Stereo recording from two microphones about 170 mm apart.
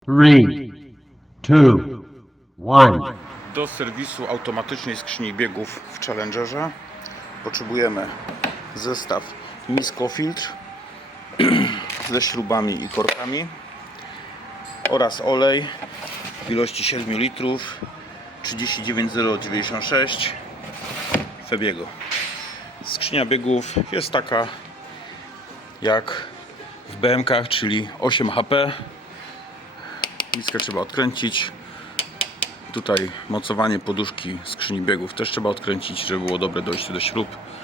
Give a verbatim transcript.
three, two, one. Do serwisu automatycznej skrzyni biegów w Challengerze potrzebujemy zestaw niskofiltr ze śrubami i korkami oraz olej w ilości siedmiu litrów trzydzieści dziewięć zero dziewięćdziesiąt sześć Febiego. Skrzynia biegów jest taka jak w B M kach, czyli osiem HP. Miskę trzeba odkręcić. Tutaj mocowanie poduszki skrzyni biegów też trzeba odkręcić, żeby było dobre dojście do śrub.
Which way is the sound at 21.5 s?
30° left (ahead or behind).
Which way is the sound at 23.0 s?
35° left (ahead or behind).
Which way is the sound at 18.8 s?
25° left (ahead or behind).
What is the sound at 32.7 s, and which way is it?
Speech, 30° left (ahead or behind).